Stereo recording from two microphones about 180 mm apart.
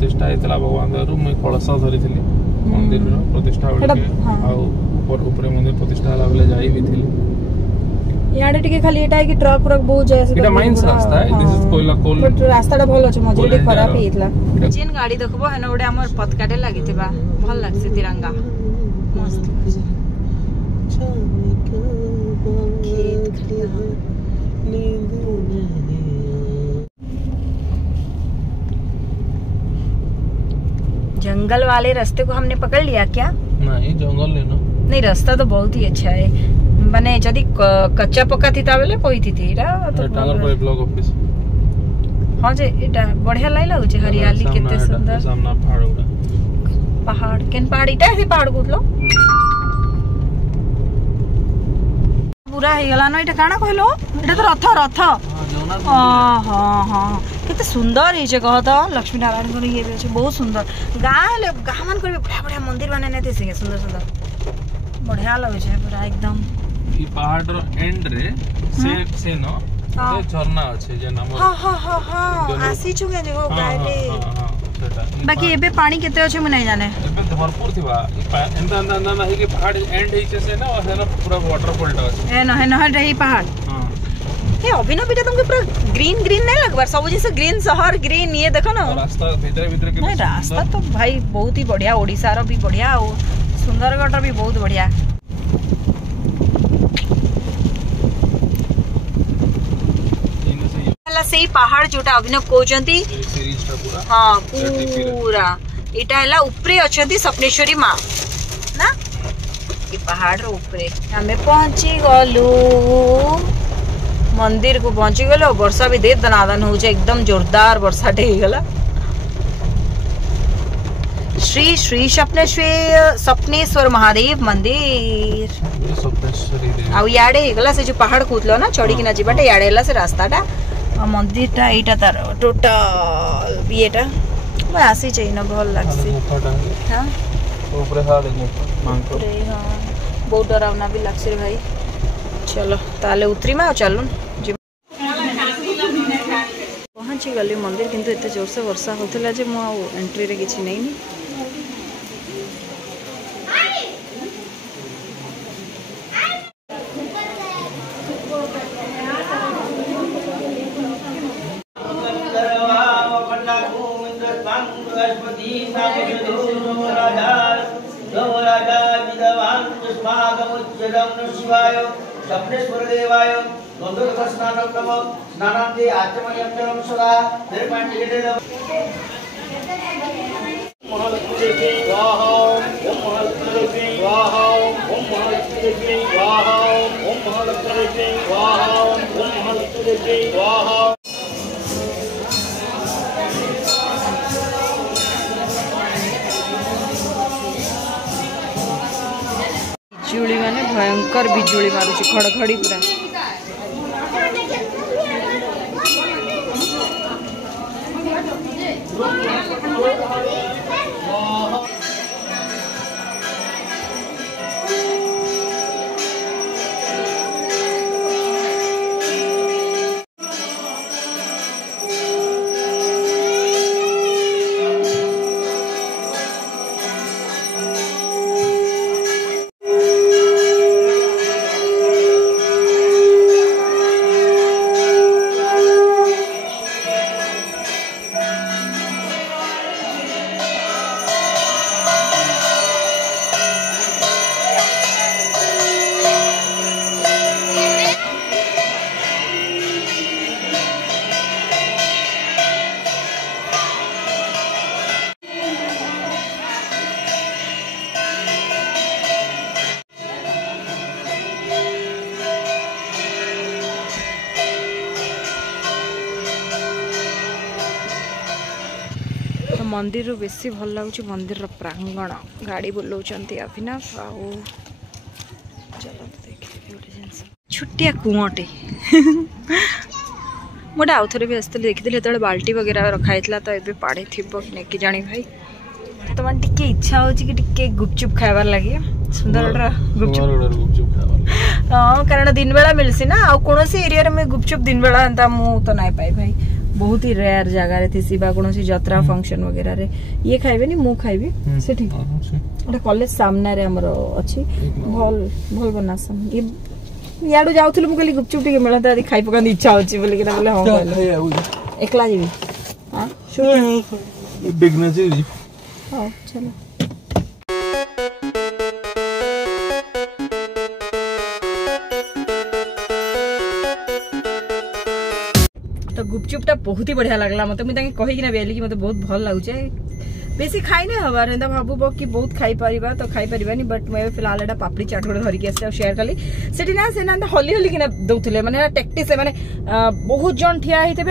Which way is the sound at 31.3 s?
10° right (ahead or behind).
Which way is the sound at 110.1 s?
5° left (ahead or behind).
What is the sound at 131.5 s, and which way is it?
Speech, 40° right (ahead or behind).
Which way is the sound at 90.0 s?
25° right (ahead or behind).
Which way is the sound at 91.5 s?
20° right (ahead or behind).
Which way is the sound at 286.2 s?
5° right (ahead or behind).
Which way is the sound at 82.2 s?
15° right (ahead or behind).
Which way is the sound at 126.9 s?
5° left (ahead or behind).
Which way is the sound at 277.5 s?
10° right (ahead or behind).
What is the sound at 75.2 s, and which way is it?
Speech, 20° right (ahead or behind).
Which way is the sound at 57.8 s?
20° right (ahead or behind).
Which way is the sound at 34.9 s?
10° right (ahead or behind).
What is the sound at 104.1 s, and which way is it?
Speech, 5° left (ahead or behind).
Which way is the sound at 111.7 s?
25° left (ahead or behind).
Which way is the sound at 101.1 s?
5° left (ahead or behind).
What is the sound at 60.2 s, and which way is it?
Speech, 15° right (ahead or behind).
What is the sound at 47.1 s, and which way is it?
Speech, 5° left (ahead or behind).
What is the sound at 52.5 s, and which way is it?
Speech, 20° right (ahead or behind).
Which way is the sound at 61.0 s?
5° left (ahead or behind).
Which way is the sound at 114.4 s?
5° right (ahead or behind).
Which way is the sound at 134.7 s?
20° right (ahead or behind).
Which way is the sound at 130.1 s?
10° left (ahead or behind).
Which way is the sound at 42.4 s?
5° right (ahead or behind).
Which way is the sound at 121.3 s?
5° right (ahead or behind).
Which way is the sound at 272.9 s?
10° right (ahead or behind).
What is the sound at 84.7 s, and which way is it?
Speech, centre (ahead or behind).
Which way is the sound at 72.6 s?
5° left (ahead or behind).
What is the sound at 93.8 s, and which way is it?
Speech, 10° right (ahead or behind).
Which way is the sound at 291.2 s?
Centre (ahead or behind).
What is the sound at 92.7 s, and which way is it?
Speech, 5° left (ahead or behind).